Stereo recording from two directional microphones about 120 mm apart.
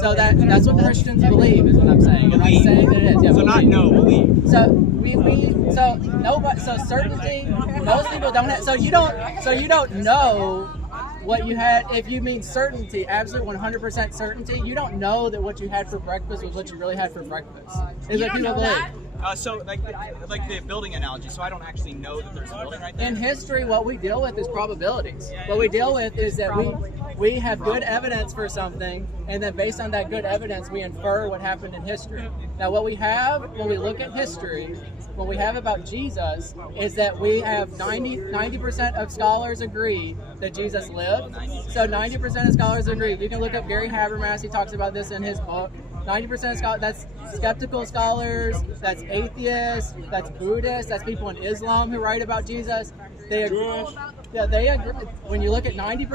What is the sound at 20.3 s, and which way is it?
Speech, 10° right (ahead or behind).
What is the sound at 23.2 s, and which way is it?
A man's voice, 35° right (ahead or behind).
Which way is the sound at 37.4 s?
35° right (ahead or behind).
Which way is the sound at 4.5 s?
35° right (ahead or behind).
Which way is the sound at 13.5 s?
35° right (ahead or behind).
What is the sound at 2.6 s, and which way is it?
Speech, 40° right (ahead or behind).